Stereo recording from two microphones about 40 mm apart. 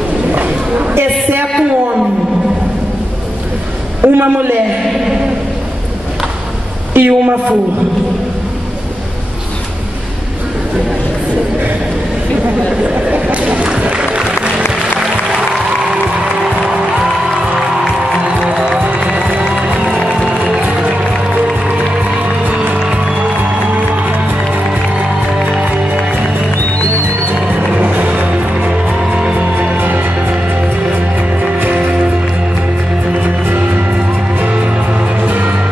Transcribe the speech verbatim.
exceto um homem, uma mulher e uma flor.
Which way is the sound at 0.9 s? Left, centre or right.
Right.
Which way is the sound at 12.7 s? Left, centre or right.
Right.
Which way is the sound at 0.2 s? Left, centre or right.
Right.